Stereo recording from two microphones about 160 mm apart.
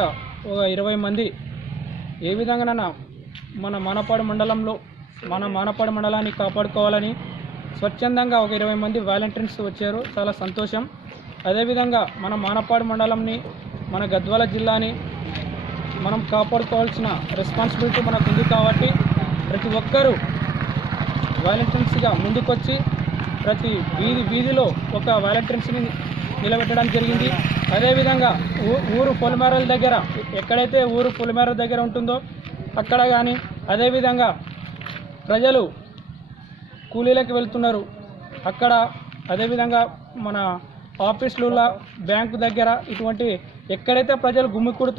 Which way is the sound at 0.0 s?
35° left (ahead or behind).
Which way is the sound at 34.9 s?
30° left (ahead or behind).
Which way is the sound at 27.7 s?
30° left (ahead or behind).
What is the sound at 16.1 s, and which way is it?
Speech, 35° left (ahead or behind).